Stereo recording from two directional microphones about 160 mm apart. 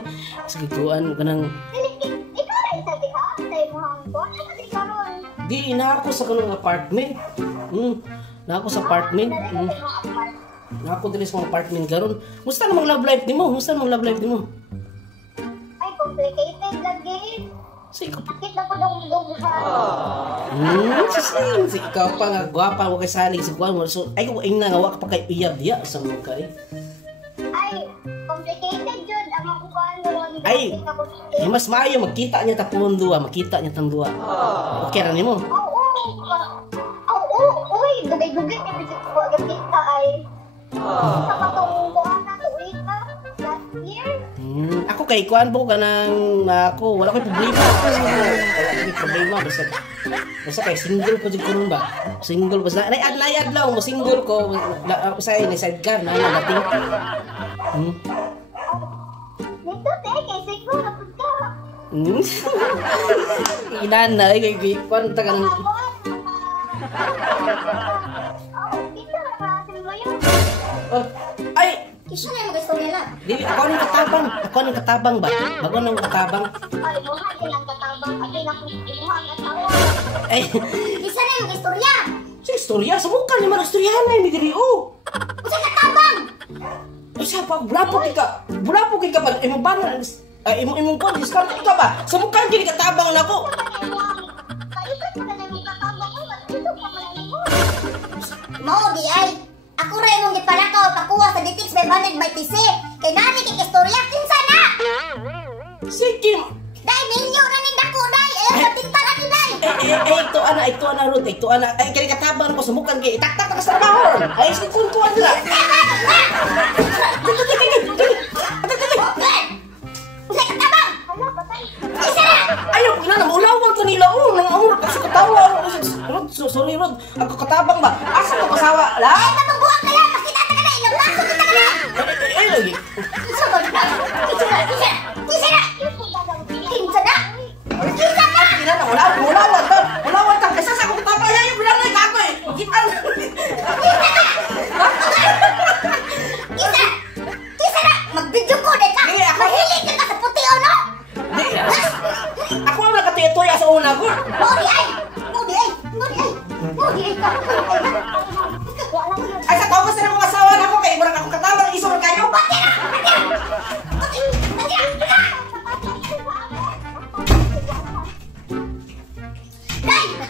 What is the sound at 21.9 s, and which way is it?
Speech, 25° left (ahead or behind).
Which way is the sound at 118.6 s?
5° left (ahead or behind).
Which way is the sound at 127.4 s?
25° left (ahead or behind).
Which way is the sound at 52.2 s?
50° left (ahead or behind).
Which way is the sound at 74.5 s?
45° left (ahead or behind).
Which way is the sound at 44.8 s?
45° left (ahead or behind).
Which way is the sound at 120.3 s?
20° right (ahead or behind).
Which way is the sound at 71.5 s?
30° left (ahead or behind).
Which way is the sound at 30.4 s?
45° left (ahead or behind).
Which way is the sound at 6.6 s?
25° left (ahead or behind).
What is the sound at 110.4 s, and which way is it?
A woman's voice, 30° left (ahead or behind).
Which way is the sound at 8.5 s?
40° left (ahead or behind).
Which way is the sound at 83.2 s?
25° left (ahead or behind).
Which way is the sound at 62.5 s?
5° left (ahead or behind).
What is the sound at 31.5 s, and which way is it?
Speech, 40° left (ahead or behind).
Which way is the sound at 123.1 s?
30° left (ahead or behind).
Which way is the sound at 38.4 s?
Centre (ahead or behind).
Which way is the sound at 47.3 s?
Centre (ahead or behind).